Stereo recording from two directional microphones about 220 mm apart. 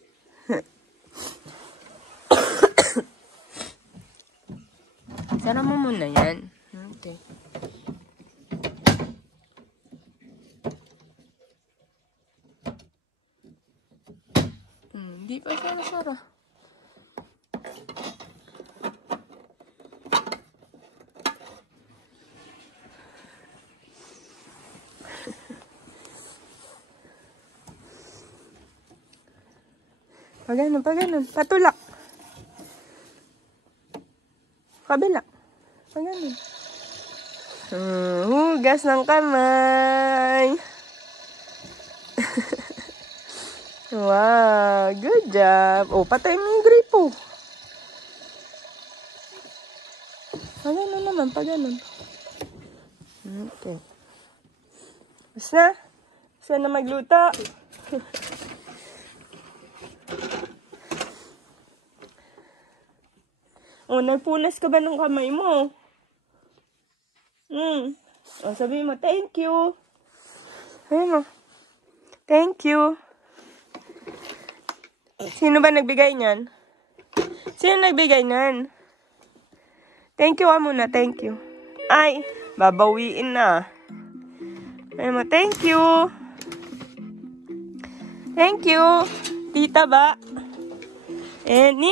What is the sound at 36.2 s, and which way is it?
Water, 30° right (ahead or behind).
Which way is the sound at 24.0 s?
Centre (ahead or behind).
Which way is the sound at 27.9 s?
15° right (ahead or behind).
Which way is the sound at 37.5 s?
15° right (ahead or behind).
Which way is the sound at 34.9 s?
20° right (ahead or behind).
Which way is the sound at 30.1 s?
15° right (ahead or behind).